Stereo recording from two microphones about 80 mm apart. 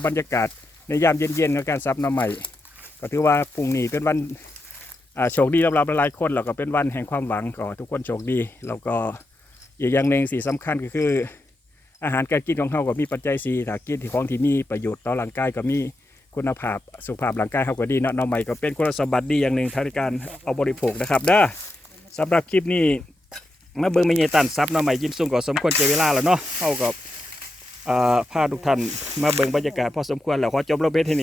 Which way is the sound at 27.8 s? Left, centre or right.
Centre.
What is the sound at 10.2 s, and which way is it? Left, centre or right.
Speech, centre.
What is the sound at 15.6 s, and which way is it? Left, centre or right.
Speech, left.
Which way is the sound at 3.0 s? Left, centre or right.
Left.